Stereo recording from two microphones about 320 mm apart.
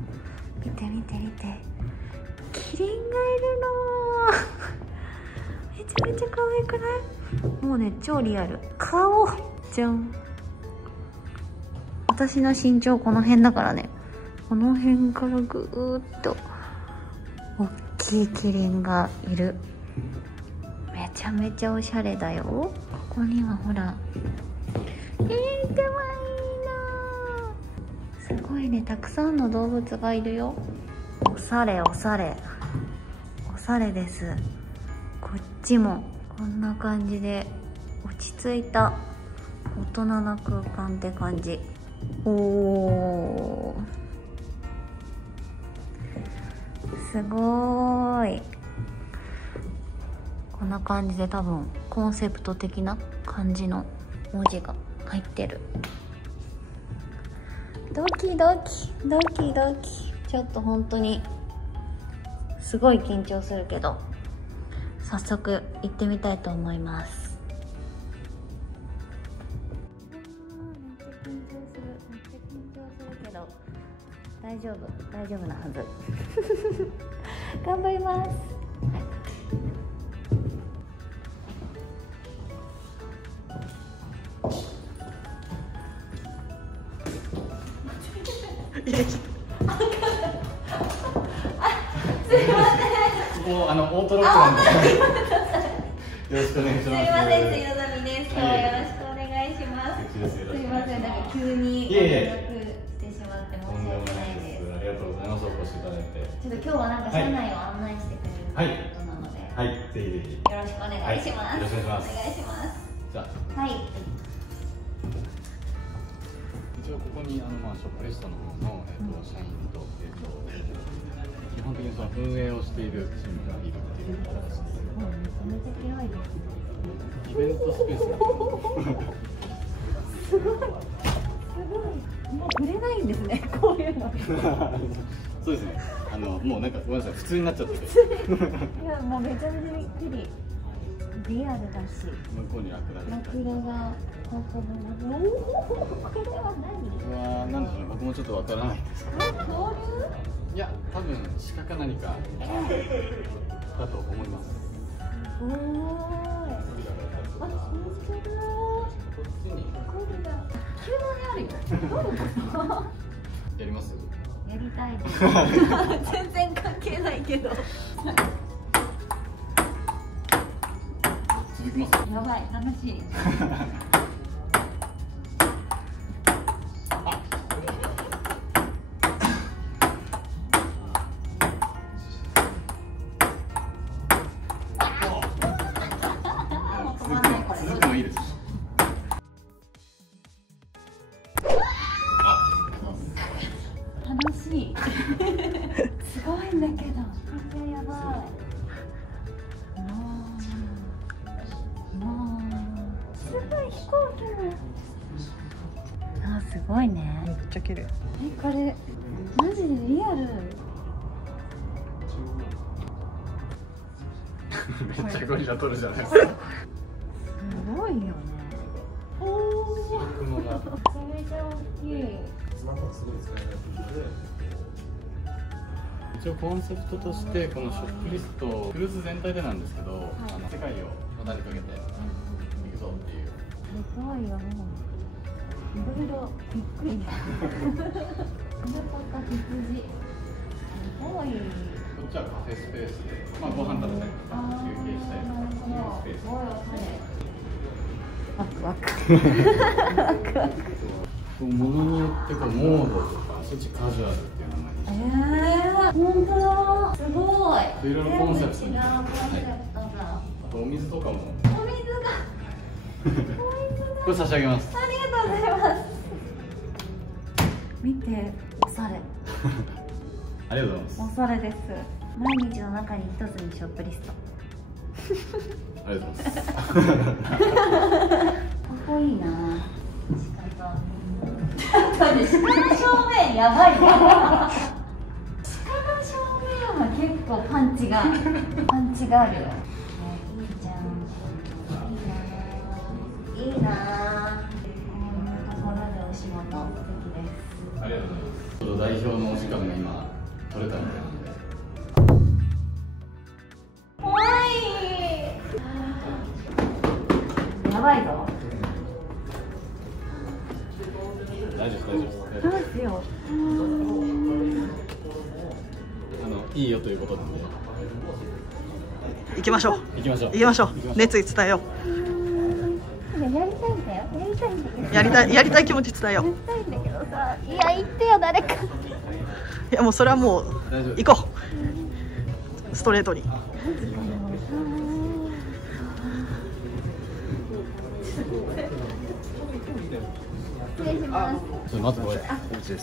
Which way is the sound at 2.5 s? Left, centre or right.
Centre.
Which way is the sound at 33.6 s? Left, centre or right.
Centre.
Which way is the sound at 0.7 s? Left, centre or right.
Centre.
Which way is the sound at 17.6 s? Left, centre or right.
Centre.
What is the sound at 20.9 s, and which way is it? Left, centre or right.
A woman's voice, centre.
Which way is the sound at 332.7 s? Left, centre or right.
Centre.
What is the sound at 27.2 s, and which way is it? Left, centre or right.
Cat, centre.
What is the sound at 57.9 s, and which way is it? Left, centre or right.
A woman's voice, centre.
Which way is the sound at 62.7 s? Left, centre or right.
Centre.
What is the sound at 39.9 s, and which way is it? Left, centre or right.
A woman's voice, centre.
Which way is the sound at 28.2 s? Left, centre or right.
Centre.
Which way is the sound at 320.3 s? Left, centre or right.
Centre.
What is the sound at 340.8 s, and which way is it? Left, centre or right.
A woman's voice, centre.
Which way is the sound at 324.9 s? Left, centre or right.
Centre.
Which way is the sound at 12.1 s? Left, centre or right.
Centre.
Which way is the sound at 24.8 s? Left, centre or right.
Centre.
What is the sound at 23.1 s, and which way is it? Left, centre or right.
A woman's voice, centre.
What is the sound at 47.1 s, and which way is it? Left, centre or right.
A woman's voice, centre.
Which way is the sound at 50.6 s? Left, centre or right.
Centre.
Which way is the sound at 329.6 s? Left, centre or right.
Centre.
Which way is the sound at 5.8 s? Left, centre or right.
Centre.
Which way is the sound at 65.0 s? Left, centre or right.
Centre.